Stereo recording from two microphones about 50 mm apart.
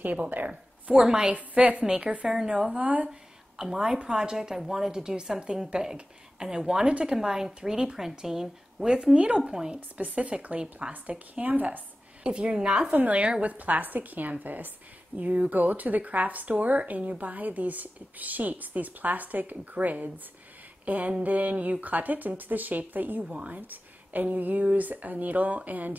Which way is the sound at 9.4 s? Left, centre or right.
Centre.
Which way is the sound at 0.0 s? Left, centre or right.
Right.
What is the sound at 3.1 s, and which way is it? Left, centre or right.
A woman's voice, centre.